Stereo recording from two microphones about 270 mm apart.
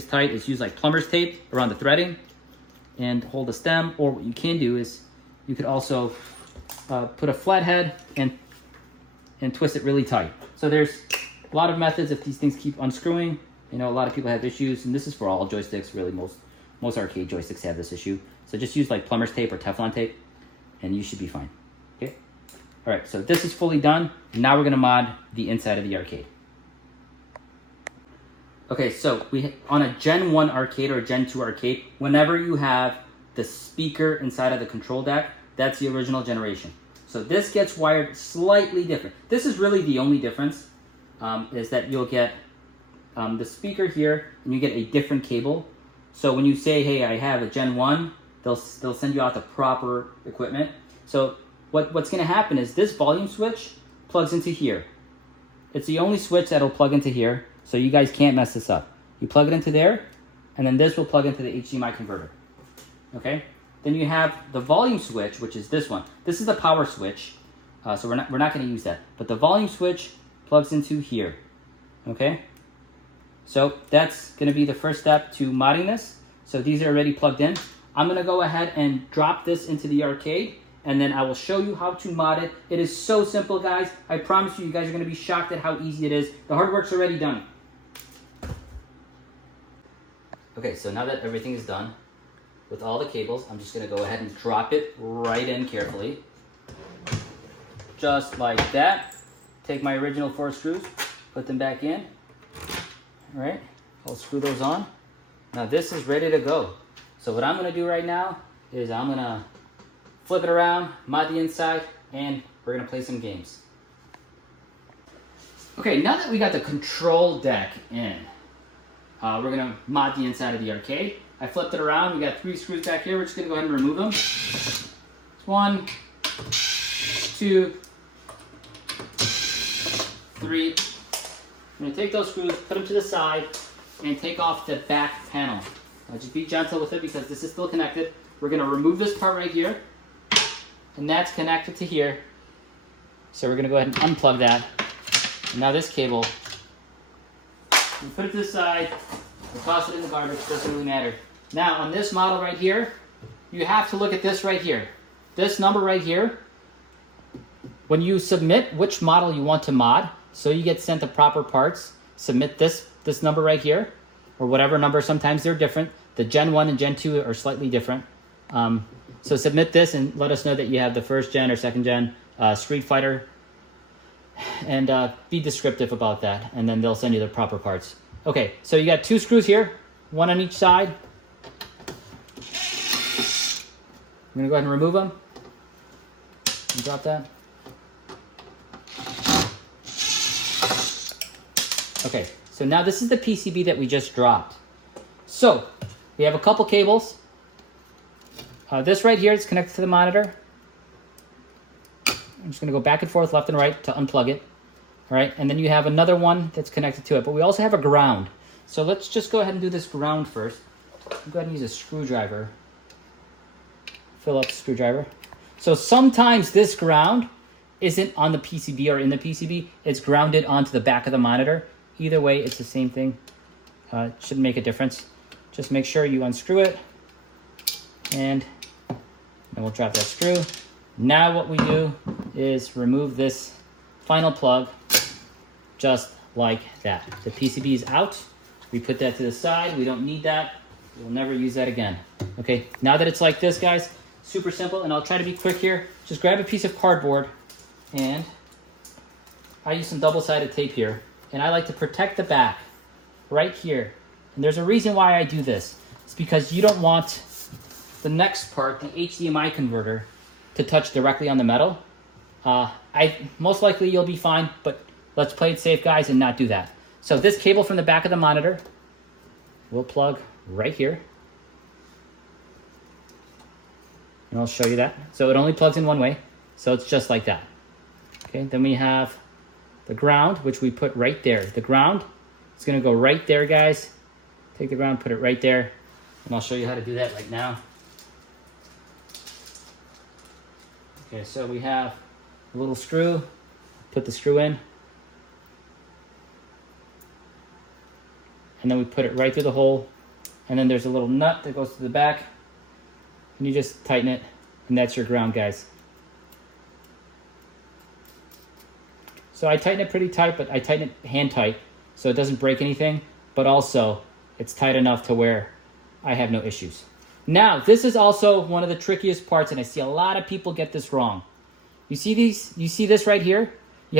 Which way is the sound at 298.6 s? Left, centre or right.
Right.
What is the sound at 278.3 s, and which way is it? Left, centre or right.
Speech, right.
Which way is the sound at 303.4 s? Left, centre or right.
Right.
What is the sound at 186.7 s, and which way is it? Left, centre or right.
Speech, right.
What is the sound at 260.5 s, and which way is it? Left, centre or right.
Speech, right.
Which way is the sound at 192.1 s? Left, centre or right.
Right.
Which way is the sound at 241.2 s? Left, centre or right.
Right.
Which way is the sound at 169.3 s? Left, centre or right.
Right.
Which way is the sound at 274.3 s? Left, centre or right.
Right.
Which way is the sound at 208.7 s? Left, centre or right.
Right.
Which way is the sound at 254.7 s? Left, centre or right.
Right.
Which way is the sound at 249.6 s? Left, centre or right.
Right.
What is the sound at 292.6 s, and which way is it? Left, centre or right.
Speech, right.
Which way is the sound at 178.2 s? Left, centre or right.
Right.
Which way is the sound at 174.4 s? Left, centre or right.
Right.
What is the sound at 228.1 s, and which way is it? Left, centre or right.
Speech, right.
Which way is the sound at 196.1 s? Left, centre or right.
Right.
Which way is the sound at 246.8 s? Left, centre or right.
Right.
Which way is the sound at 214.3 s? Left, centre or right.
Right.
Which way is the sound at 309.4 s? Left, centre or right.
Right.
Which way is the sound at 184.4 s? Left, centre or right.
Right.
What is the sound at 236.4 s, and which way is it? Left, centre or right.
Speech, right.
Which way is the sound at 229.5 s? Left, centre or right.
Right.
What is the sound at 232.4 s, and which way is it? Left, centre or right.
Speech, right.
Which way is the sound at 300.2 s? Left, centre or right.
Right.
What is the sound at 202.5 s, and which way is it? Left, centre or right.
Speech, right.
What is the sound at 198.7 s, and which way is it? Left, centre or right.
Speech, right.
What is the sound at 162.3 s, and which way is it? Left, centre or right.
Speech, right.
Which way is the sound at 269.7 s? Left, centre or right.
Right.